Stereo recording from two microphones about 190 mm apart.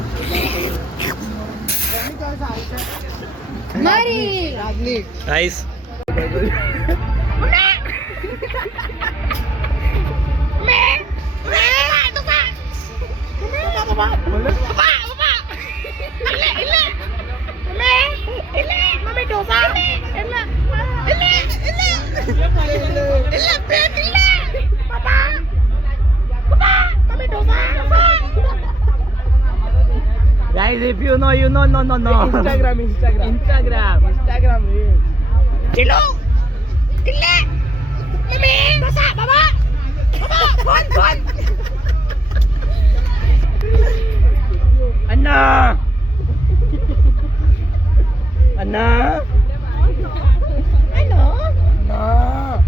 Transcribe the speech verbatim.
Mari. Nice. Guys, if you know, you know, no, no, no. Instagram, Instagram, Instagram, Instagram. Hello. Hello. Mami. Basa, baba. Baba. Phone, phone. Anna. Anna. Ano? Anna.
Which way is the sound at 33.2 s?
20° right (ahead or behind).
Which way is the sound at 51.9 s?
20° left (ahead or behind).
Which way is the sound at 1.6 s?
55° left (ahead or behind).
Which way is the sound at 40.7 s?
50° left (ahead or behind).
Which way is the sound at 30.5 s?
20° right (ahead or behind).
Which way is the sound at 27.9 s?
30° right (ahead or behind).